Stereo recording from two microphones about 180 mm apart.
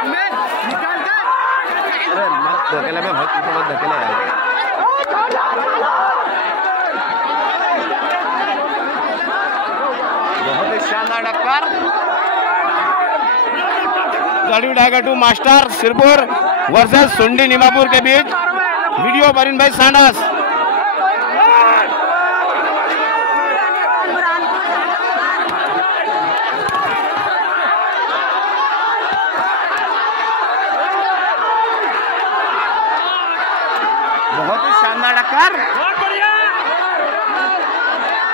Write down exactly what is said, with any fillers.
अरे मत धकेला, मैं भक्त को मत धकेला यार। बहुत ही शानदार टक्कर। गाड़ी डायगटू मास्टर सिरपुर वर्सेस सुंडी निमापुर के बीच। वीडियो बरीन भाई सांडास। बहुत ही शानदार टक्कर।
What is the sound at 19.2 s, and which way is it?
A man's voice, 50° left (ahead or behind).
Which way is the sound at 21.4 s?
60° left (ahead or behind).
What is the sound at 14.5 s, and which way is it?
A man's voice, 45° left (ahead or behind).